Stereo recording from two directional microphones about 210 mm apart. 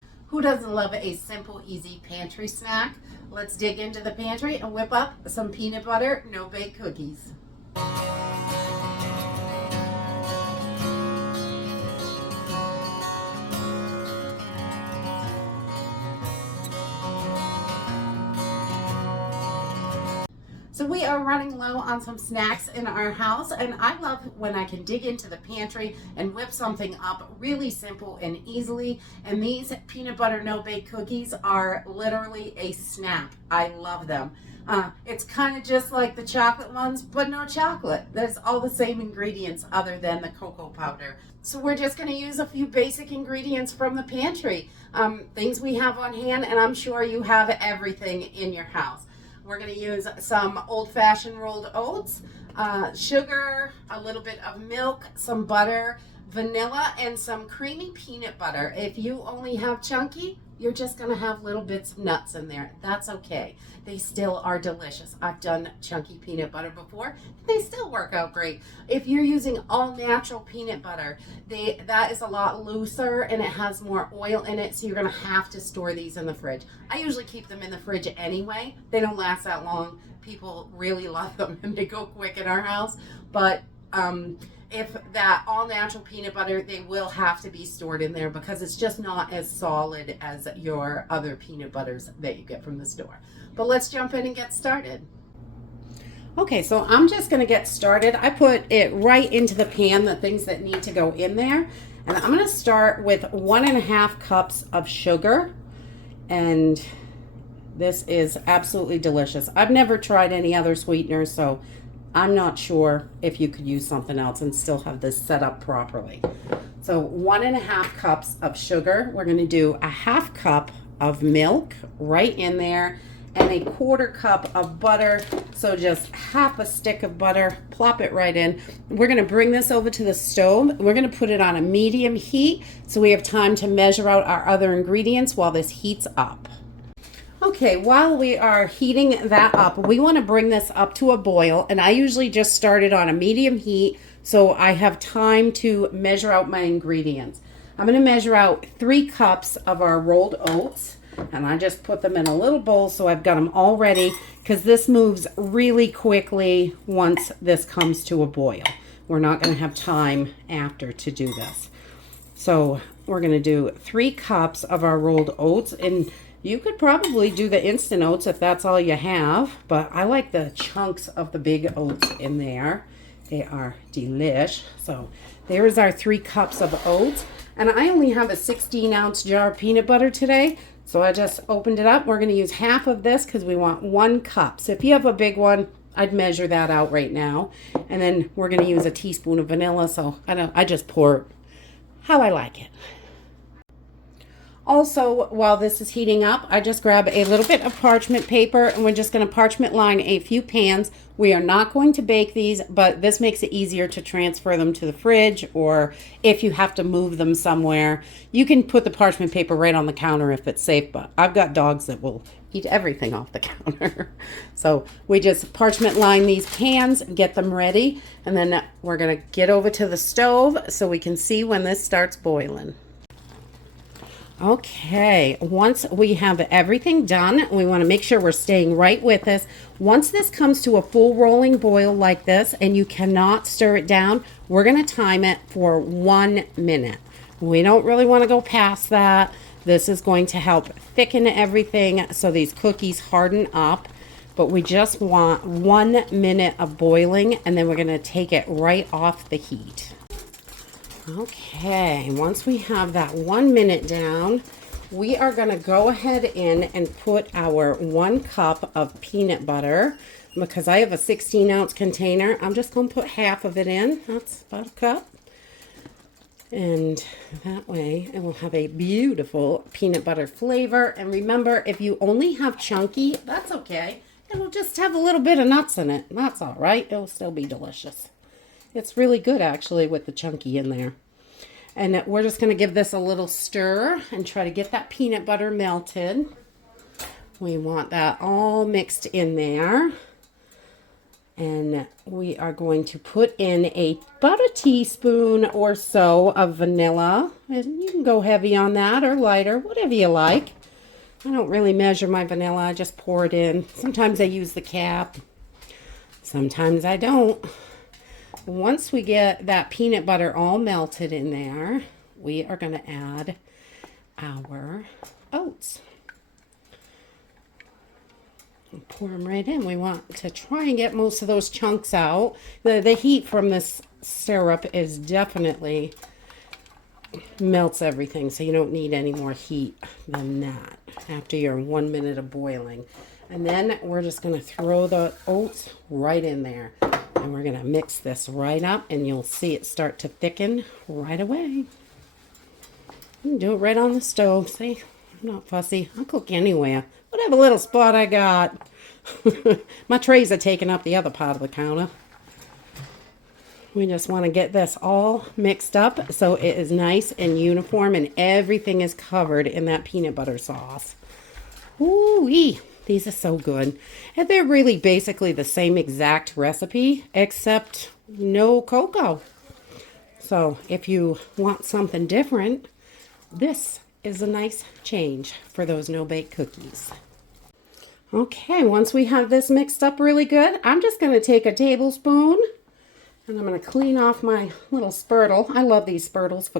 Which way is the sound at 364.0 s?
40° left (ahead or behind).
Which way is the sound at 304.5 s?
30° left (ahead or behind).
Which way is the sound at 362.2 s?
40° left (ahead or behind).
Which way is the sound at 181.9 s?
45° left (ahead or behind).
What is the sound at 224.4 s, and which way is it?
Speech, 45° left (ahead or behind).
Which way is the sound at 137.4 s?
50° left (ahead or behind).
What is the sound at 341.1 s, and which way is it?
Speech, 45° left (ahead or behind).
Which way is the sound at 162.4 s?
30° left (ahead or behind).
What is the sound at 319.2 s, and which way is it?
Speech, 40° left (ahead or behind).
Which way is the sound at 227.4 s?
40° left (ahead or behind).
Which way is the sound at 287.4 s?
30° left (ahead or behind).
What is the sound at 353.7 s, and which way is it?
Speech, 40° left (ahead or behind).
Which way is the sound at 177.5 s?
50° left (ahead or behind).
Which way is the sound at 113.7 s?
45° left (ahead or behind).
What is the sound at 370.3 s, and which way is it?
Speech, 40° left (ahead or behind).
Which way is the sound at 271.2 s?
40° left (ahead or behind).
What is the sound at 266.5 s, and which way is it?
Speech, 40° left (ahead or behind).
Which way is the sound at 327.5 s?
40° left (ahead or behind).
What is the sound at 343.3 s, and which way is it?
Speech, 40° left (ahead or behind).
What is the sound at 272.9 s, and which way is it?
Speech, 50° left (ahead or behind).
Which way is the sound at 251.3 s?
25° left (ahead or behind).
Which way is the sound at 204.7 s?
30° left (ahead or behind).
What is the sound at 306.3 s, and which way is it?
Speech, 40° left (ahead or behind).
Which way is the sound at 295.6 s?
30° left (ahead or behind).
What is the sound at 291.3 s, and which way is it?
Speech, 40° left (ahead or behind).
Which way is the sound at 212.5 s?
15° left (ahead or behind).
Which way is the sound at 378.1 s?
40° left (ahead or behind).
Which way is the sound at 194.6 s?
Centre (ahead or behind).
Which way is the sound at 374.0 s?
45° left (ahead or behind).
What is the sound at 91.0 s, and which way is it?
Speech, 15° left (ahead or behind).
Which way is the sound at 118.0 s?
45° left (ahead or behind).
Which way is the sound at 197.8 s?
40° left (ahead or behind).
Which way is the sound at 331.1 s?
45° left (ahead or behind).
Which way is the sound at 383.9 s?
45° left (ahead or behind).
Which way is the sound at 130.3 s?
35° left (ahead or behind).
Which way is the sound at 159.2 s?
35° left (ahead or behind).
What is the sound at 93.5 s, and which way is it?
Speech, 15° left (ahead or behind).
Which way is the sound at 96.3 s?
40° left (ahead or behind).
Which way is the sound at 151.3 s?
40° left (ahead or behind).